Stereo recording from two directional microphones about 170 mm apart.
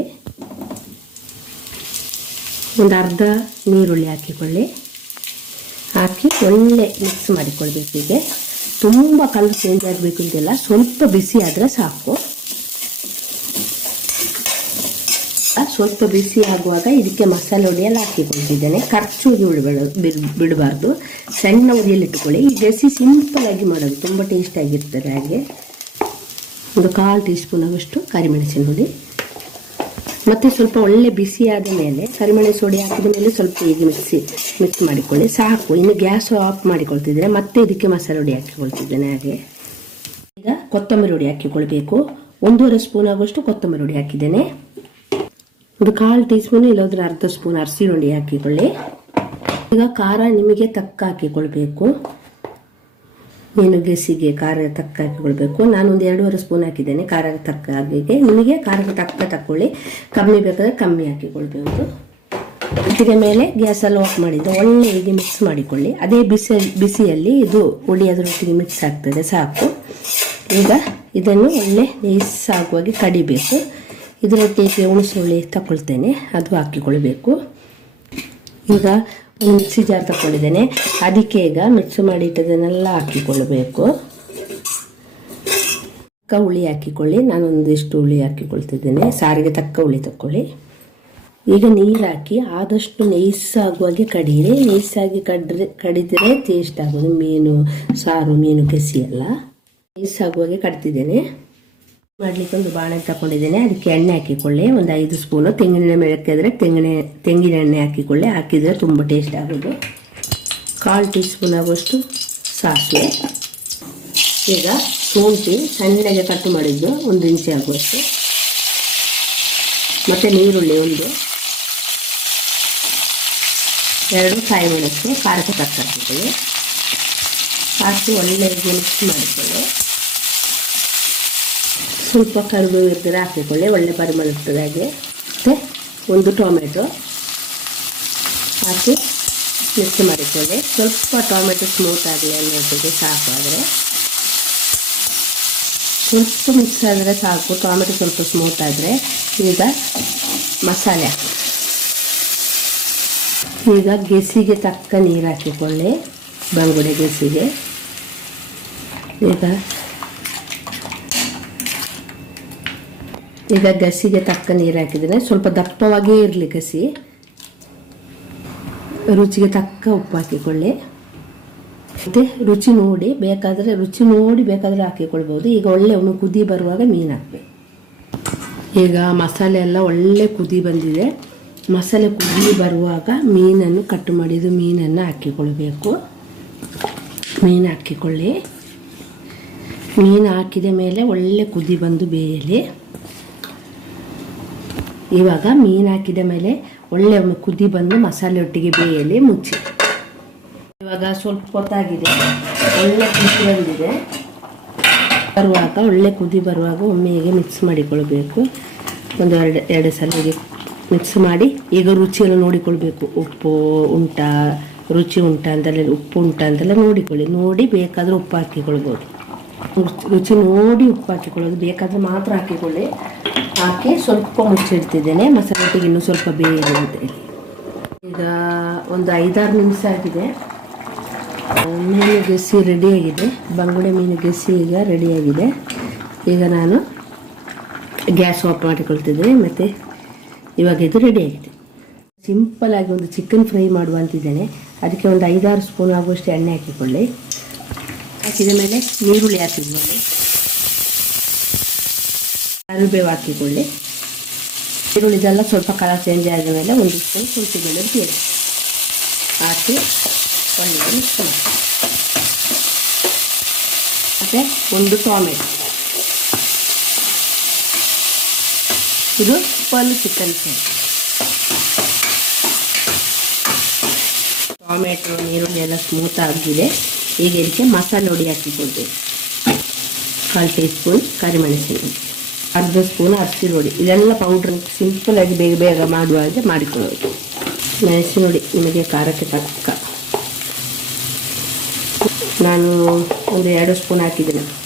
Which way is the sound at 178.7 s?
50° right (ahead or behind).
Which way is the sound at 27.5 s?
55° right (ahead or behind).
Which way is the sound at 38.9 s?
60° right (ahead or behind).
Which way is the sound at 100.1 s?
45° right (ahead or behind).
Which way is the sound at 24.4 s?
60° right (ahead or behind).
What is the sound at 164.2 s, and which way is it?
Speech, 55° right (ahead or behind).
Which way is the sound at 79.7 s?
40° right (ahead or behind).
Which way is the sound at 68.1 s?
45° right (ahead or behind).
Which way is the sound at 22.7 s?
55° right (ahead or behind).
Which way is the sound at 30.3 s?
45° right (ahead or behind).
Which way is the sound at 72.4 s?
45° right (ahead or behind).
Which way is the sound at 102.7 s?
60° right (ahead or behind).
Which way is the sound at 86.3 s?
40° right (ahead or behind).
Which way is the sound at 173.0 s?
50° right (ahead or behind).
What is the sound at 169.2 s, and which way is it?
A woman's voice, 55° right (ahead or behind).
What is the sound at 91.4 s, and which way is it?
Speech, 35° right (ahead or behind).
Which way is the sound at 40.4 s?
50° right (ahead or behind).